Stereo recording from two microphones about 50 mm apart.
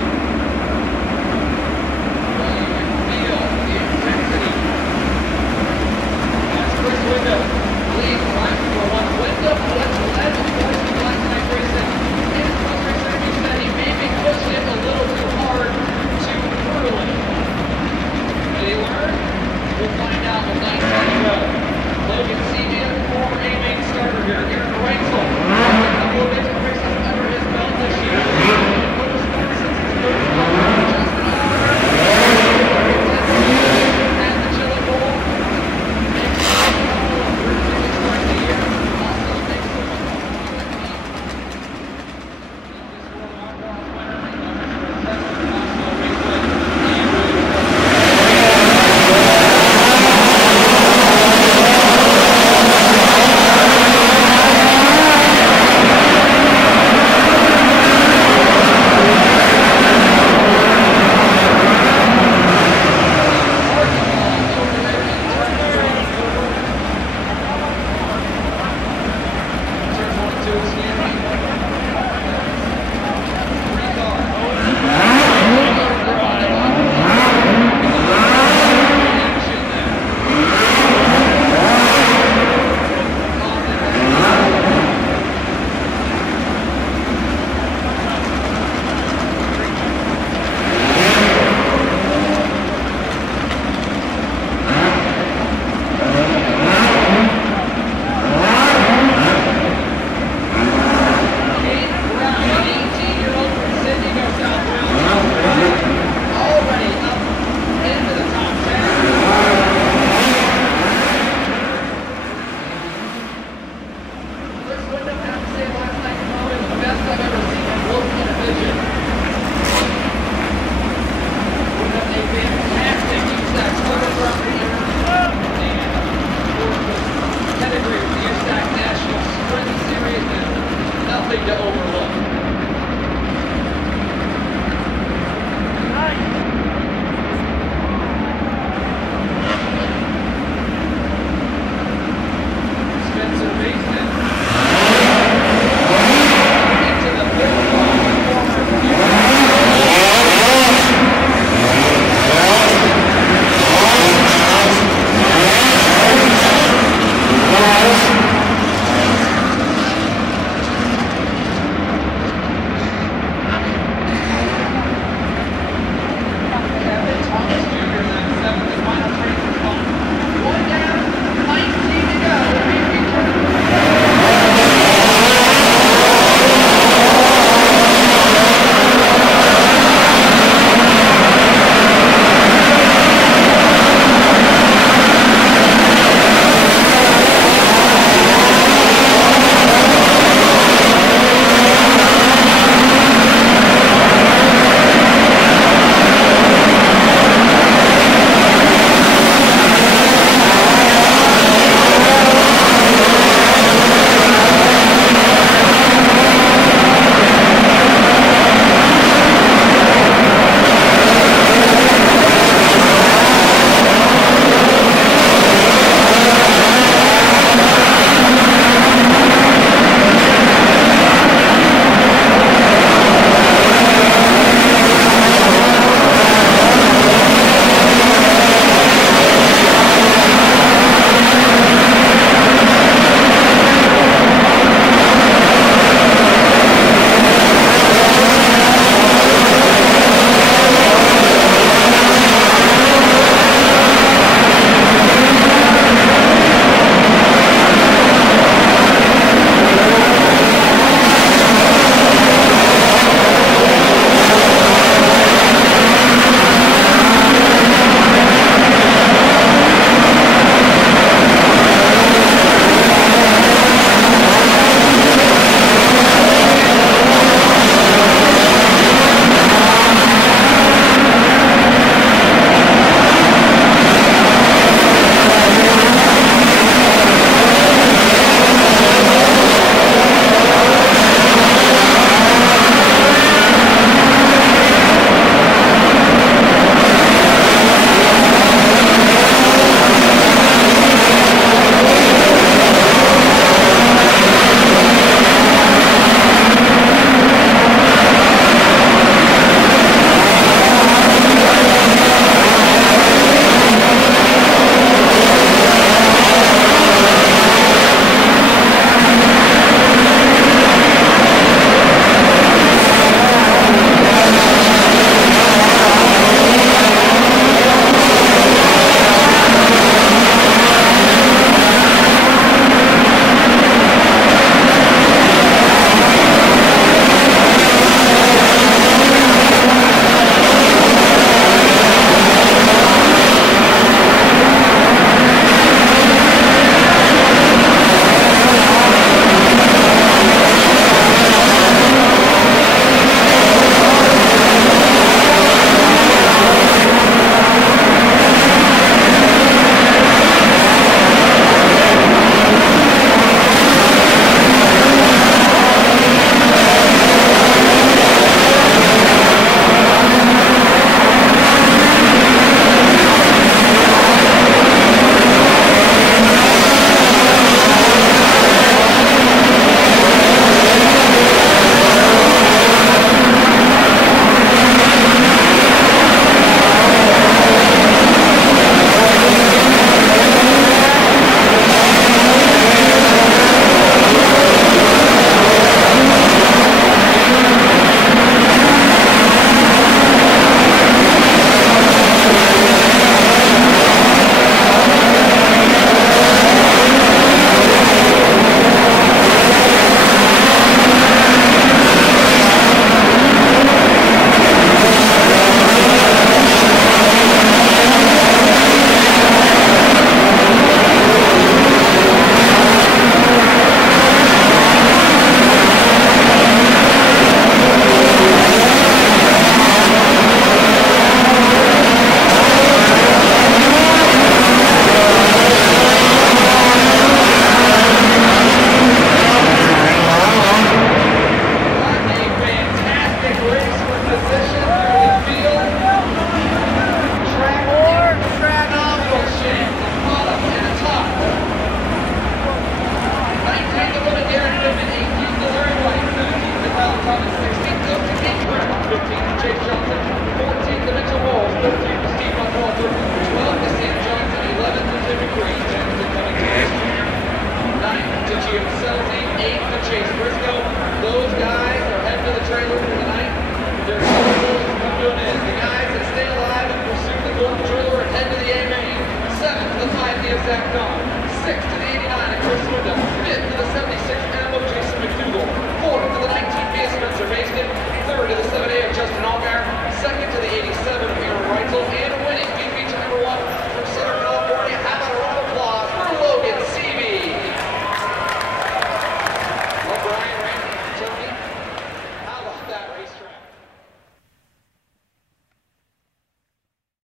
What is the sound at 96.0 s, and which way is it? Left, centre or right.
Vehicle, left.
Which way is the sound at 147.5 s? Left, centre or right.
Left.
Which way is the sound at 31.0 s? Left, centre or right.
Left.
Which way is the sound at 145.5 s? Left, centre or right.
Centre.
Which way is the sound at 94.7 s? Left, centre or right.
Left.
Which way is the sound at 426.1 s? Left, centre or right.
Centre.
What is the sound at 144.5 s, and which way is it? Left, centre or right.
Vehicle, centre.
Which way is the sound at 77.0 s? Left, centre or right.
Left.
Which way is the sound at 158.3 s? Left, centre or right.
Centre.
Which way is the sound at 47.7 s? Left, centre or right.
Centre.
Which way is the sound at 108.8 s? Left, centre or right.
Left.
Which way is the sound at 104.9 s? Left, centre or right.
Left.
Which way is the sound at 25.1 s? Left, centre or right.
Centre.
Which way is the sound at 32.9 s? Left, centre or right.
Left.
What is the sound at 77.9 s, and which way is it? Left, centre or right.
Music, left.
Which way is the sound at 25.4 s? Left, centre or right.
Left.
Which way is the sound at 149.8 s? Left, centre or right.
Centre.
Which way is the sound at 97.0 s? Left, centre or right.
Centre.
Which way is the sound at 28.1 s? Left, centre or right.
Left.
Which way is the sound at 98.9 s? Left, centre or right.
Centre.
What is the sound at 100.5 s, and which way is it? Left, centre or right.
Vehicle, left.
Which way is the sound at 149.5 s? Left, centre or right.
Centre.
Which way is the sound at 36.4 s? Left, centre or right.
Centre.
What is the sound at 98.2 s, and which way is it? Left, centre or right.
Vehicle, left.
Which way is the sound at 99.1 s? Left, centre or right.
Left.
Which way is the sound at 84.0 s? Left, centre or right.
Left.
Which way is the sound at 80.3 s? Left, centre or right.
Left.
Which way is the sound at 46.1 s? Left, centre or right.
Centre.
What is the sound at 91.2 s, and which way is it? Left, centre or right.
Vehicle, centre.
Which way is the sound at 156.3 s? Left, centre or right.
Centre.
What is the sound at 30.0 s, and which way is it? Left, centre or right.
Vehicle, centre.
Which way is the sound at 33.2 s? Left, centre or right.
Left.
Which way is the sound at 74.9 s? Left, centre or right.
Left.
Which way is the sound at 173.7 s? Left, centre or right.
Centre.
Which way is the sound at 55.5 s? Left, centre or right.
Centre.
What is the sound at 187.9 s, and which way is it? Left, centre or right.
Vehicle, centre.